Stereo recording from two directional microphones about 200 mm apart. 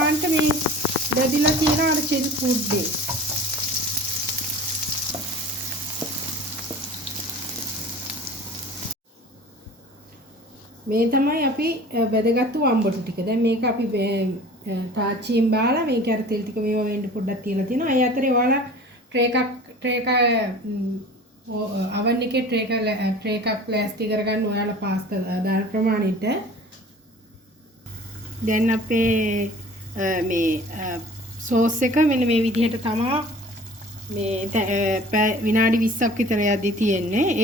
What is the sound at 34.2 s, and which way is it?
Speech, 35° right (ahead or behind).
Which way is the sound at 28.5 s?
40° right (ahead or behind).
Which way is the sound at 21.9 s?
55° right (ahead or behind).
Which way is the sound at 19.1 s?
65° right (ahead or behind).